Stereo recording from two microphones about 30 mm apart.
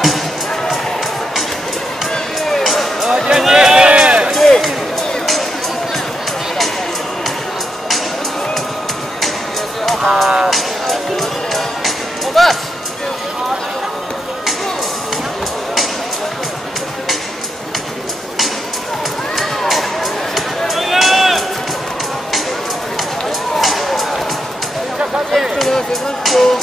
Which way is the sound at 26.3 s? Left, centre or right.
Centre.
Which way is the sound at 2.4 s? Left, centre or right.
Centre.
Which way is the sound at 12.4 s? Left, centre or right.
Centre.